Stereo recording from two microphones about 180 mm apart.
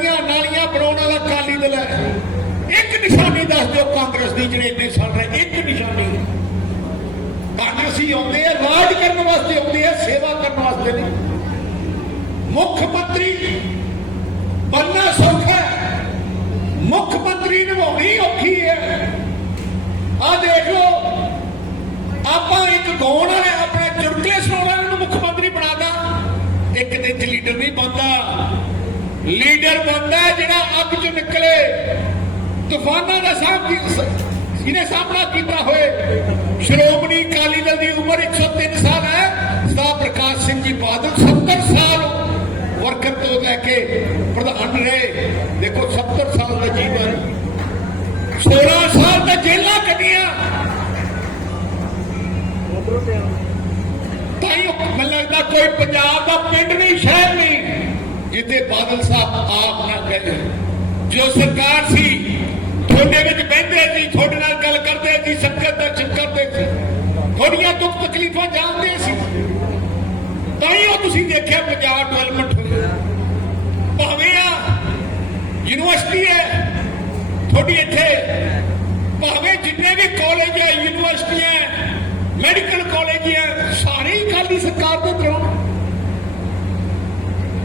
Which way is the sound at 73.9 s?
50° right (ahead or behind).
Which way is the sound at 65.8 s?
55° right (ahead or behind).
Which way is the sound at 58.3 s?
55° right (ahead or behind).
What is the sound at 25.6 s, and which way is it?
Music, 55° right (ahead or behind).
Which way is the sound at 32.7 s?
55° right (ahead or behind).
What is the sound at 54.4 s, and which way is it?
Music, 50° right (ahead or behind).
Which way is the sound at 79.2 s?
50° right (ahead or behind).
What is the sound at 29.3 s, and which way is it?
A man's voice, 55° right (ahead or behind).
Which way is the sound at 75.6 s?
50° right (ahead or behind).